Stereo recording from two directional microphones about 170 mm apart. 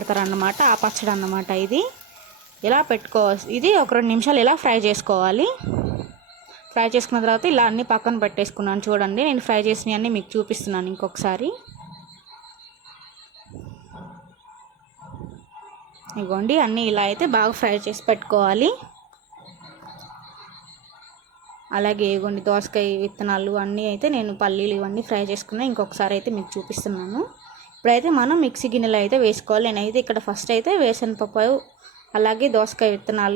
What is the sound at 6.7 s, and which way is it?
A woman's voice, 40° right (ahead or behind).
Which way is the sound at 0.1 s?
50° right (ahead or behind).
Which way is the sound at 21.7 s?
50° right (ahead or behind).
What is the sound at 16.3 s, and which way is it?
A woman's voice, 45° right (ahead or behind).